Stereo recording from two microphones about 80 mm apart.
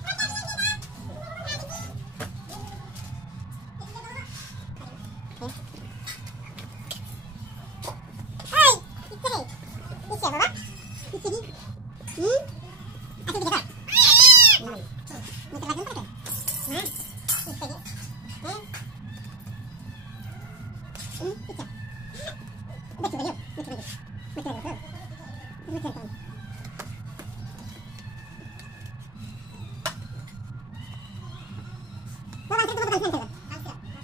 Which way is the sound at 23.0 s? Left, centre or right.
Left.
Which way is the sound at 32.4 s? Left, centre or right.
Left.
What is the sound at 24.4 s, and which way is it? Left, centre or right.
Music, left.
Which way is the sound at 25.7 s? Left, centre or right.
Left.